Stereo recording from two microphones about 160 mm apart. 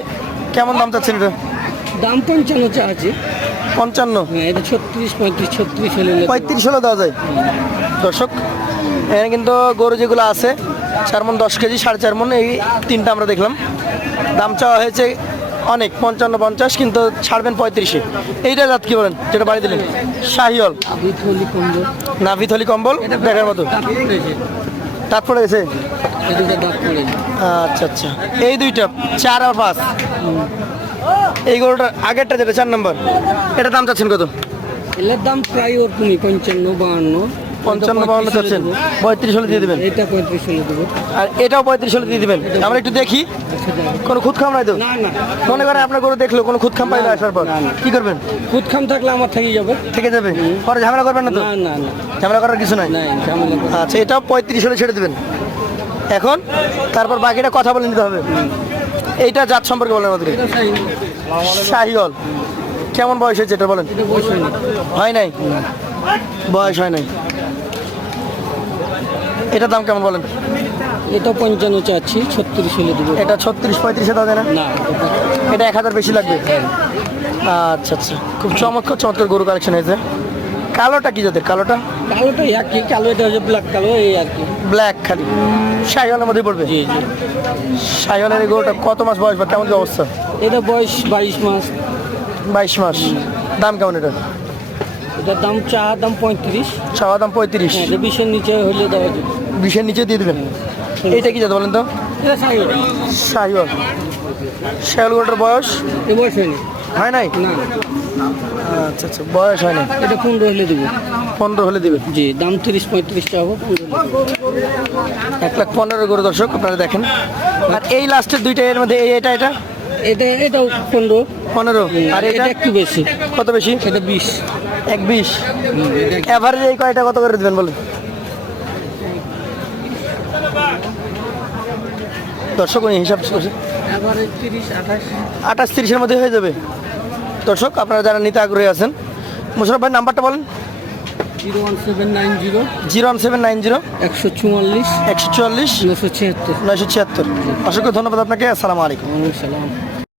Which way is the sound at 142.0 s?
90° right.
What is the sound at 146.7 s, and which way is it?
Speech, centre (ahead or behind).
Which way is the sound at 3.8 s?
10° right (ahead or behind).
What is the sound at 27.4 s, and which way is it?
A man's voice, centre (ahead or behind).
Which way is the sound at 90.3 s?
40° right (ahead or behind).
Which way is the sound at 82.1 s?
45° right (ahead or behind).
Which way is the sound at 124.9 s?
10° right (ahead or behind).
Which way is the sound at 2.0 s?
60° right (ahead or behind).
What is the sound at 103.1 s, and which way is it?
Speech, 15° right (ahead or behind).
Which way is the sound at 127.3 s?
20° right (ahead or behind).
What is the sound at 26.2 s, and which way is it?
Speech, 65° right (ahead or behind).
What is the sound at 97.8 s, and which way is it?
Speech, 40° right (ahead or behind).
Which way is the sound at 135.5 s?
5° right (ahead or behind).